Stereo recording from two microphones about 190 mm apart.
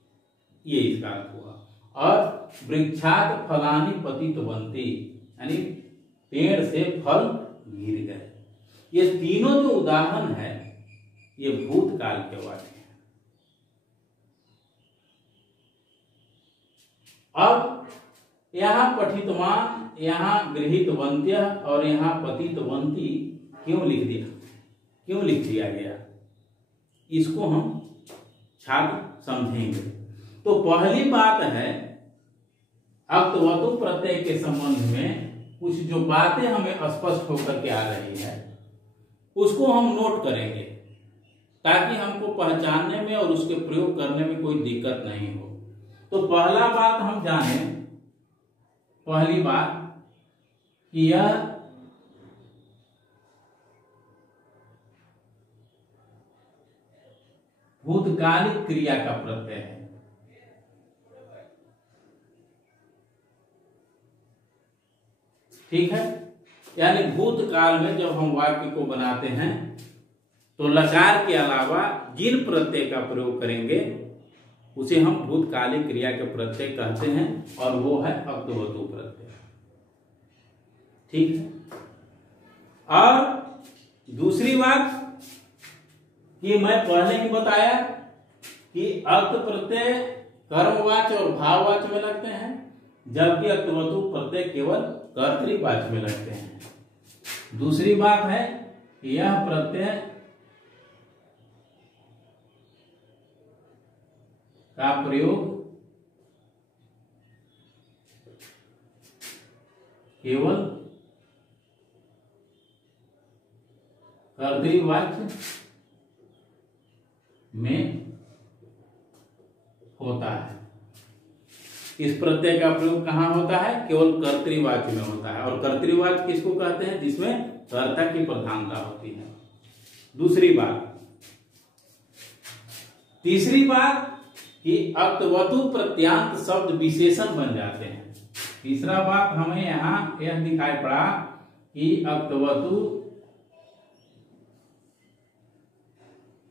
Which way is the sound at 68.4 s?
20° right (ahead or behind).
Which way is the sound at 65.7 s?
5° right (ahead or behind).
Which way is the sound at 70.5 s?
10° right (ahead or behind).